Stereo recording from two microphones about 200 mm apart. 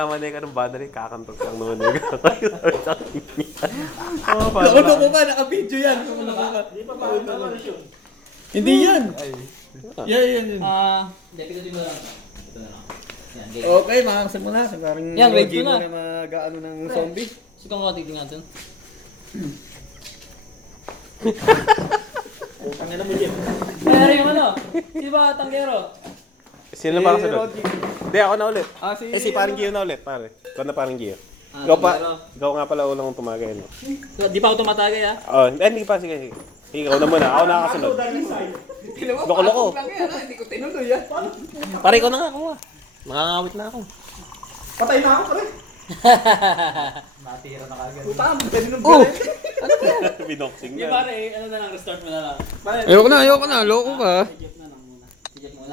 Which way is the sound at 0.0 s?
5° left (ahead or behind).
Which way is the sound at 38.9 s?
5° right (ahead or behind).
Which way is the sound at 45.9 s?
25° right (ahead or behind).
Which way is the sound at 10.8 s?
50° right (ahead or behind).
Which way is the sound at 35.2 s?
5° right (ahead or behind).